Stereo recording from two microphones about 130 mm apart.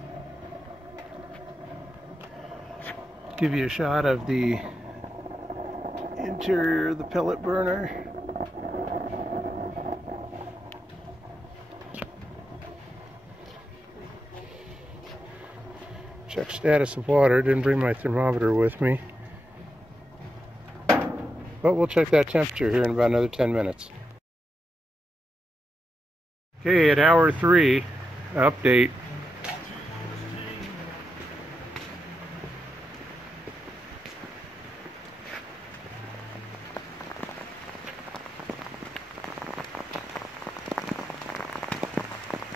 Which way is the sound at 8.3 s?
90° right.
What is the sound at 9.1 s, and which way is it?
Vehicle, 90° right.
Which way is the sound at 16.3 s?
5° right (ahead or behind).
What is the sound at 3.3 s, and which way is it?
Speech, 5° right (ahead or behind).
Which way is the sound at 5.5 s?
60° right (ahead or behind).